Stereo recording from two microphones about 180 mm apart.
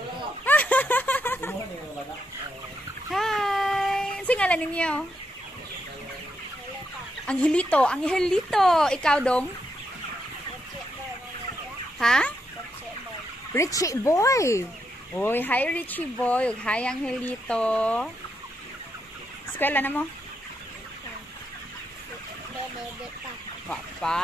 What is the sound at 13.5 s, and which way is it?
Speech, 15° left (ahead or behind).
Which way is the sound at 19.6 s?
10° left (ahead or behind).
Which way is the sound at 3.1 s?
Centre (ahead or behind).